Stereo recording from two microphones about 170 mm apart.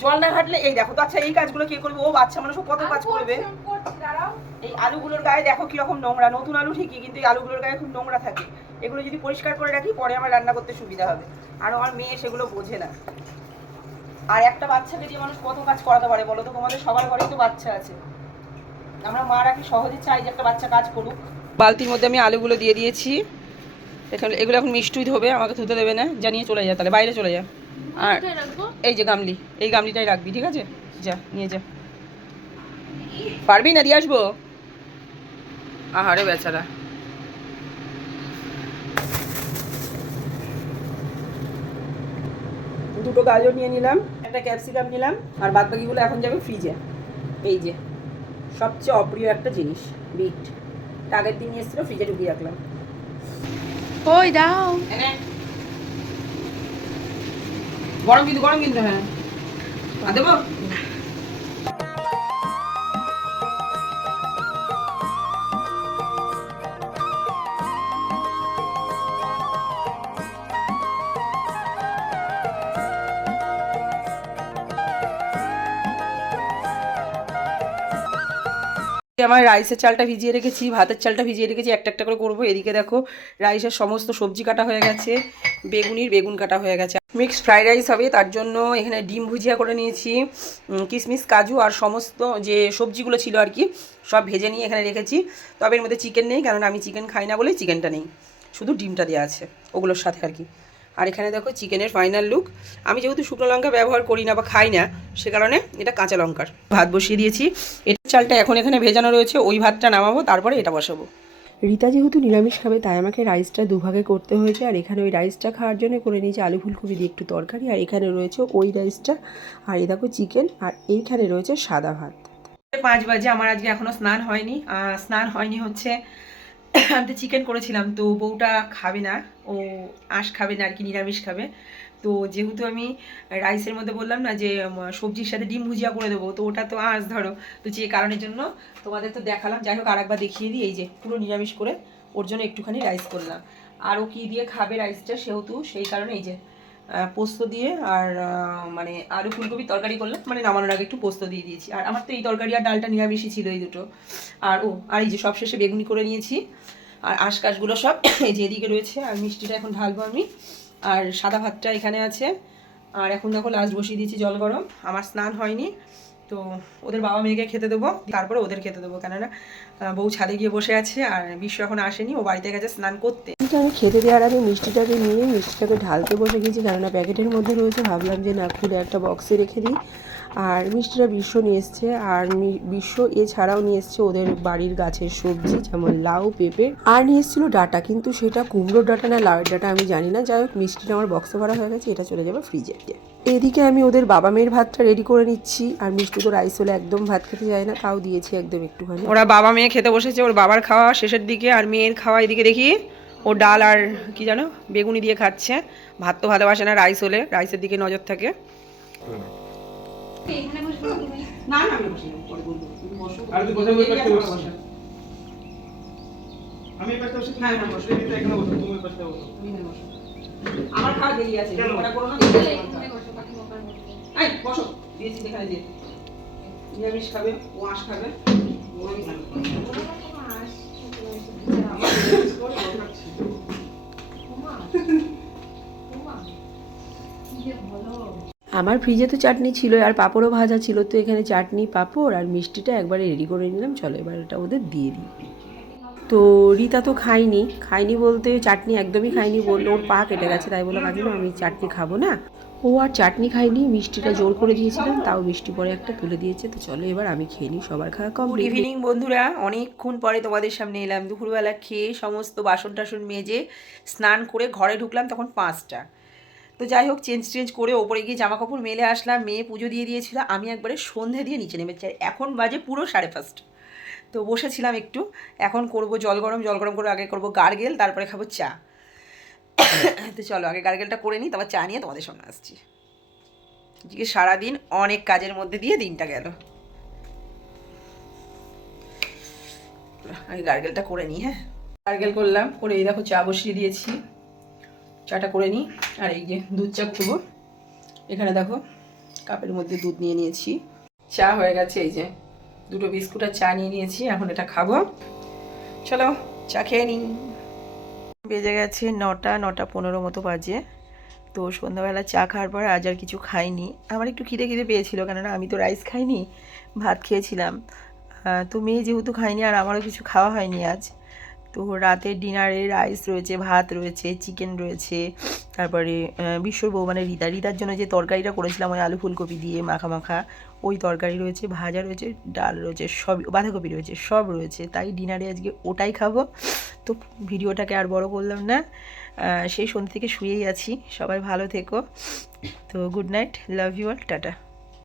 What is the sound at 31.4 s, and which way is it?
Speech, 5° left (ahead or behind).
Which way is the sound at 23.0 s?
Centre (ahead or behind).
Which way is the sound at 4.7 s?
25° left (ahead or behind).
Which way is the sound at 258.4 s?
Centre (ahead or behind).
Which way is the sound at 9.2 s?
10° left (ahead or behind).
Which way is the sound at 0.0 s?
15° left (ahead or behind).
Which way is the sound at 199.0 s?
Centre (ahead or behind).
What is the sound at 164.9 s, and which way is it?
Speech, 5° right (ahead or behind).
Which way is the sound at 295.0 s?
10° right (ahead or behind).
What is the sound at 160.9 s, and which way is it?
Speech, 30° right (ahead or behind).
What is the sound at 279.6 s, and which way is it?
Speech, centre (ahead or behind).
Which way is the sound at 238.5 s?
25° right (ahead or behind).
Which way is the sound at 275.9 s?
5° right (ahead or behind).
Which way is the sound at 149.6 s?
15° right (ahead or behind).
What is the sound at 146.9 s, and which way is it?
Speech, 20° right (ahead or behind).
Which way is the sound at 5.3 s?
5° left (ahead or behind).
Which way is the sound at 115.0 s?
20° right (ahead or behind).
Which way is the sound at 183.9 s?
20° right (ahead or behind).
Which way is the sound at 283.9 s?
Centre (ahead or behind).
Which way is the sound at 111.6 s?
25° right (ahead or behind).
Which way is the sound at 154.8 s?
15° right (ahead or behind).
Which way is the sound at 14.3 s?
20° left (ahead or behind).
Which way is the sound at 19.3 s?
30° left (ahead or behind).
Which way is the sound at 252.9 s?
25° right (ahead or behind).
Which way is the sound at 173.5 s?
20° right (ahead or behind).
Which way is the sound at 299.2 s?
20° right (ahead or behind).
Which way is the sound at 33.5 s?
15° left (ahead or behind).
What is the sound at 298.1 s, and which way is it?
Speech, 25° right (ahead or behind).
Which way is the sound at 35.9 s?
10° right (ahead or behind).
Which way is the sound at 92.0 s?
5° right (ahead or behind).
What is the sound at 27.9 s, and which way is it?
A woman's voice, 10° left (ahead or behind).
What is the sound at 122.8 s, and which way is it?
Speech, 5° left (ahead or behind).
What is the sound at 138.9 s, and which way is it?
Speech, 25° right (ahead or behind).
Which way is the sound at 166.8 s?
5° left (ahead or behind).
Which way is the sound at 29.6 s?
Centre (ahead or behind).